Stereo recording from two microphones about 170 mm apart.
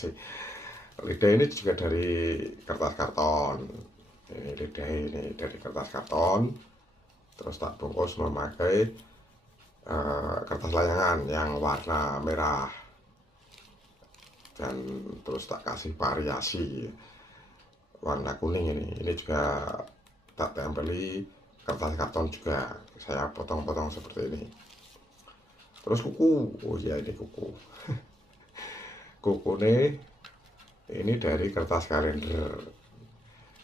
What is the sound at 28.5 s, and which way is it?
Gasp, 20° left (ahead or behind).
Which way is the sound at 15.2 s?
20° left (ahead or behind).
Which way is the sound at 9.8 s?
20° left (ahead or behind).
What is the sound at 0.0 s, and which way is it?
Speech, 15° left (ahead or behind).